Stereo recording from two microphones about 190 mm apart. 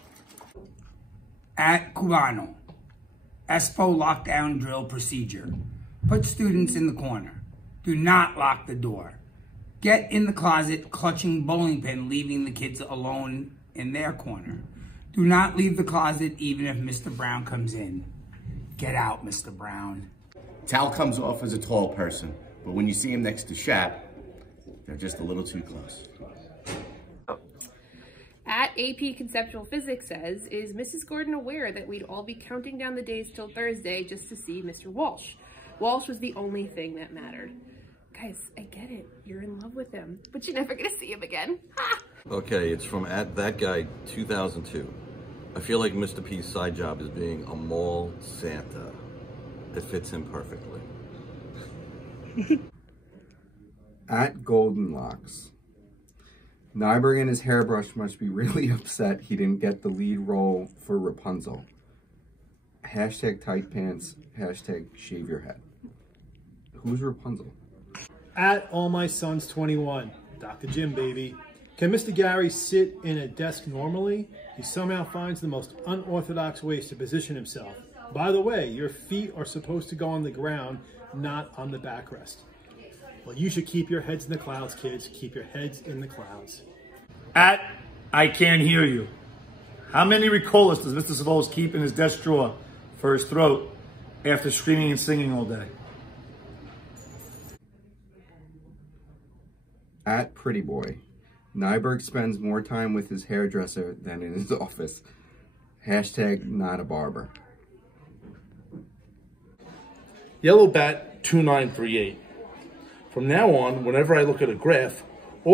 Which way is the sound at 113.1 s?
10° left (ahead or behind).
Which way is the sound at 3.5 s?
10° left (ahead or behind).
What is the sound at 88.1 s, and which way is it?
A man's voice, 10° left (ahead or behind).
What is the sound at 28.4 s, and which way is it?
A woman's voice, 10° left (ahead or behind).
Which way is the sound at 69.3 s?
10° left (ahead or behind).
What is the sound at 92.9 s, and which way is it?
Speech, 10° left (ahead or behind).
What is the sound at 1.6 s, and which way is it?
Speech, 10° left (ahead or behind).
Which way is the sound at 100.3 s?
10° left (ahead or behind).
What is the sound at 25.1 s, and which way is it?
Speech, 55° left (ahead or behind).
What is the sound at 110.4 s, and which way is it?
A man's voice, 10° left (ahead or behind).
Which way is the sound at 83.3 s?
5° left (ahead or behind).